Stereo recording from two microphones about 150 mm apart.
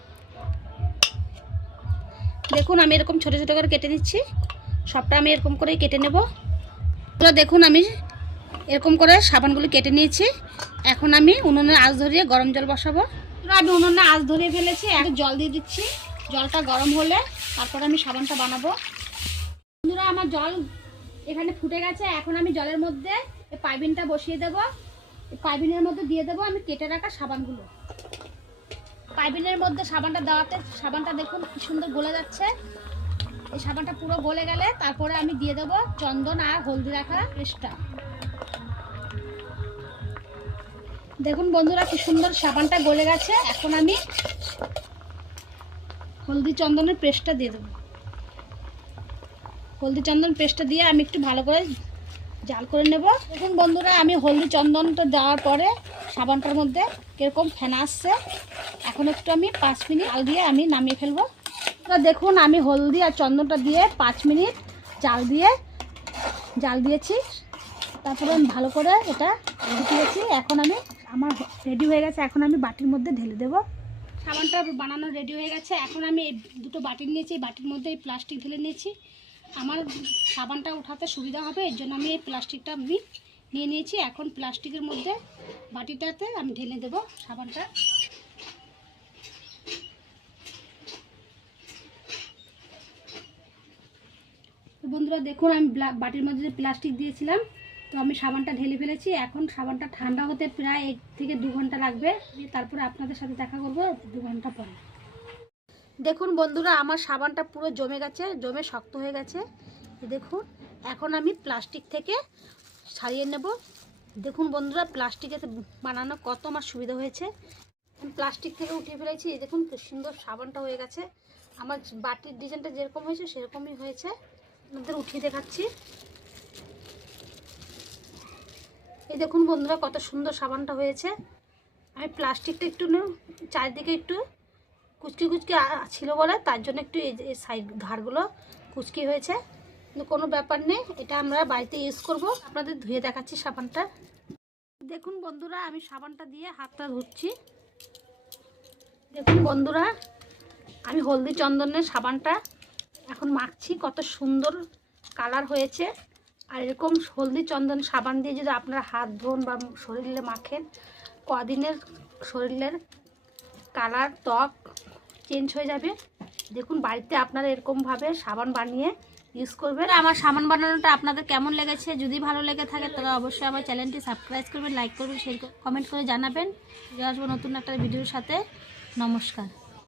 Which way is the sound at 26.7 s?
40° right (ahead or behind).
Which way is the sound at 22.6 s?
40° right (ahead or behind).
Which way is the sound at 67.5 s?
30° right (ahead or behind).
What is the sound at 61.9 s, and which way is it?
A woman's voice, 30° right (ahead or behind).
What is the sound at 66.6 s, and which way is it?
A woman's voice, 25° right (ahead or behind).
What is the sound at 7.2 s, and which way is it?
A woman's voice, 90° right.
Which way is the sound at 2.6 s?
70° right (ahead or behind).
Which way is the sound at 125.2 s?
15° right (ahead or behind).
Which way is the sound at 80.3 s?
45° right (ahead or behind).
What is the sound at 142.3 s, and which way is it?
A woman's voice, 20° right (ahead or behind).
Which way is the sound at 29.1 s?
65° right (ahead or behind).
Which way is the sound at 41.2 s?
70° right (ahead or behind).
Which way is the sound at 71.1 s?
20° right (ahead or behind).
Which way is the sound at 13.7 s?
35° right (ahead or behind).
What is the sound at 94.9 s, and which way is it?
A woman's voice, 50° right (ahead or behind).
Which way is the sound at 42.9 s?
55° right (ahead or behind).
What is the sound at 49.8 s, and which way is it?
Speech, 60° right (ahead or behind).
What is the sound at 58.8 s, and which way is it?
Speech, 50° right (ahead or behind).